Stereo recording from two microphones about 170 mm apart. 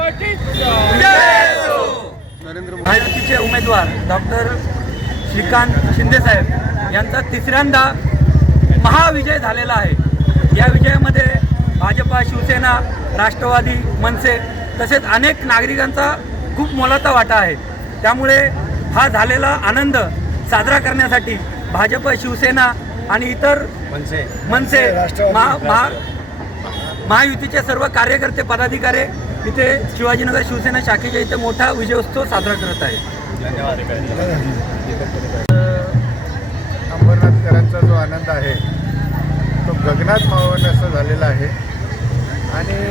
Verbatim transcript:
महायुतीचे उमेदवार डॉक्टर श्रीकांत शिंदे साहेब यांचा तिसऱ्यांदा महाविजय झालेला आहे। या विजयामध्ये भाजपा, शिवसेना, राष्ट्रवादी, मनसे तसेच अनेक नागरिकांचा खूप मोलाचा वाटा आहे। त्यामुळे हा झालेला आनंद साजरा करण्यासाठी भाजप, शिवसेना आणि इतर मनसे मनसे महा महायुतीचे सर्व कार्यकर्ते, पदाधिकारी इथे शिवाजीनगर शिवसेना शाखेच्या इथे मोठा विजयोत्सव साजरा करत आहे। धन्यवाद। अंबरनाथकरांचा जो आनंद आहे तो गगनात मावण असं झालेला आहे आणि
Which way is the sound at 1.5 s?
90° left.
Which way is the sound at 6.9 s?
15° left (ahead or behind).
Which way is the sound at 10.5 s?
15° left (ahead or behind).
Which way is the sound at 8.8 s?
10° left (ahead or behind).